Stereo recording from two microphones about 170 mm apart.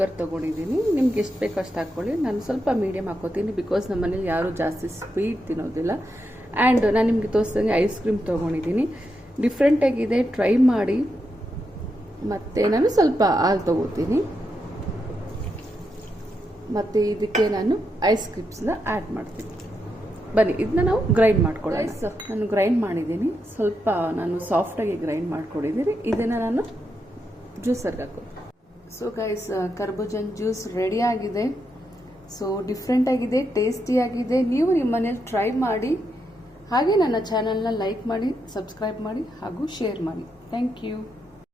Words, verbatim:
ತಗೊಂಡಿದ್ದೀನಿ. ನಿಮ್ಗೆ ಎಷ್ಟು ಬೇಕೋ ಅಷ್ಟು ಹಾಕ್ಕೊಳ್ಳಿ. ನಾನು ಸ್ವಲ್ಪ ಮೀಡಿಯಮ್ ಹಾಕೋತೀನಿ ಬಿಕಾಸ್ ನಮ್ಮ ಮನೇಲಿ ಯಾರು ಜಾಸ್ತಿ ಸ್ವೀಟ್ ತಿನ್ನೋದಿಲ್ಲ. ಆ್ಯಂಡ್ ನಾನು ನಿಮಗೆ ತೋರಿಸ್ದಂಗೆ ಐಸ್ ಕ್ರೀಮ್ ತೊಗೊಂಡಿದ್ದೀನಿ. ಡಿಫ್ರೆಂಟಾಗಿದೆ, ಟ್ರೈ ಮಾಡಿ. ಮತ್ತು ನಾನು ಸ್ವಲ್ಪ ಹಾಲು ತೊಗೋತೀನಿ. ಮತ್ತು ಇದಕ್ಕೆ ನಾನು ಐಸ್ ಕ್ರೀಮ್ಸ್ನ ಆ್ಯಡ್ ಮಾಡ್ತೀನಿ. ಬನ್ನಿ ಇದನ್ನ ನಾವು ಗ್ರೈಂಡ್ ಮಾಡ್ಕೊಳ್ಳೋಣ. ನಾನು ಗ್ರೈಂಡ್ ಮಾಡಿದ್ದೀನಿ, ಸ್ವಲ್ಪ ನಾನು ಸಾಫ್ಟಾಗಿ ಗ್ರೈಂಡ್ ಮಾಡ್ಕೊಂಡಿದ್ದೀನಿ. ಇದನ್ನು ನಾನು ಜ್ಯೂಸರ್ಗೆ ಹಾಕೋದು. ಸೊ ಗೈಸ್, ಕರ್ಬೂಜನ್ ಜ್ಯೂಸ್ ರೆಡಿ ಆಗಿದೆ. ಸೊ ಡಿಫ್ರೆಂಟ್ ಆಗಿದೆ, ಟೇಸ್ಟಿಯಾಗಿದೆ. ನೀವು ನಿಮ್ಮ ಮನೇಲಿ ಟ್ರೈ ಮಾಡಿ. ಹಾಗೆ ನನ್ನ ಚಾನಲ್ನ ಲೈಕ್ ಮಾಡಿ, ಸಬ್ಸ್ಕ್ರೈಬ್ ಮಾಡಿ ಹಾಗೂ ಶೇರ್ ಮಾಡಿ. Thank you.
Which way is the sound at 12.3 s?
20° right (ahead or behind).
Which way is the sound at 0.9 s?
5° right (ahead or behind).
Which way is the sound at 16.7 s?
20° right (ahead or behind).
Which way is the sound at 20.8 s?
10° right (ahead or behind).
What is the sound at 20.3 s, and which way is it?
A woman's voice, 10° right (ahead or behind).